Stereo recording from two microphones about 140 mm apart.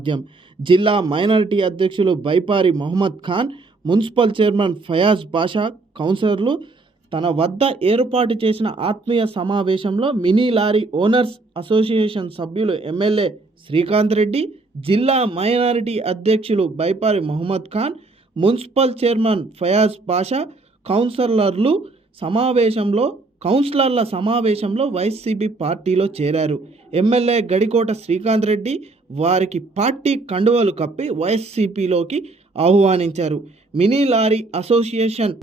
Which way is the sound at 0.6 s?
35° right (ahead or behind).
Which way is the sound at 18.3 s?
40° right (ahead or behind).